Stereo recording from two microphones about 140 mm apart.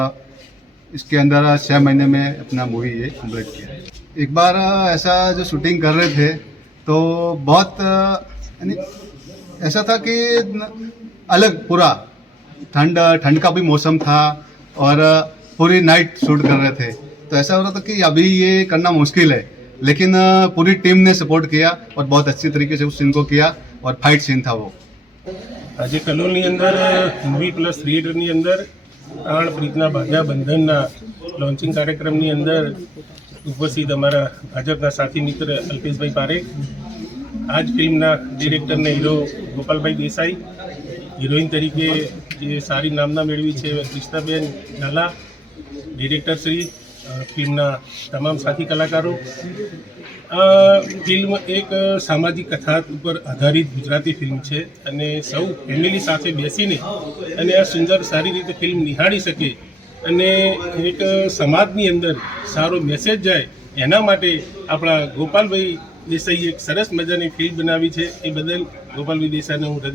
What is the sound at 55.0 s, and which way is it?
A man's voice, 15° left (ahead or behind).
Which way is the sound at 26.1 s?
15° left (ahead or behind).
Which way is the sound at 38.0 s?
15° left (ahead or behind).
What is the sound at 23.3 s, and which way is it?
A man's voice, 15° right (ahead or behind).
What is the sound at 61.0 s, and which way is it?
A man's voice, 15° left (ahead or behind).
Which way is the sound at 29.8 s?
15° left (ahead or behind).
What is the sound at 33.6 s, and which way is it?
A man's voice, 15° left (ahead or behind).